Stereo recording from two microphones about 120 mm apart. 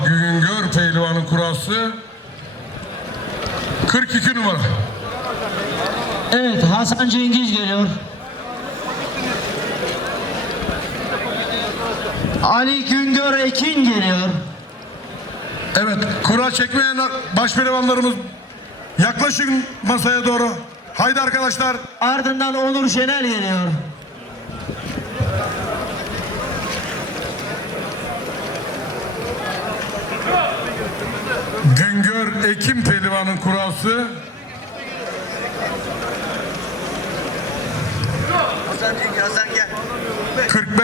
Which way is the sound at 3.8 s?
20° left (ahead or behind).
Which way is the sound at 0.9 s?
55° left (ahead or behind).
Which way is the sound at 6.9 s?
50° left (ahead or behind).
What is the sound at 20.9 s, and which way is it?
A man's voice, 25° left (ahead or behind).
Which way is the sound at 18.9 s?
20° left (ahead or behind).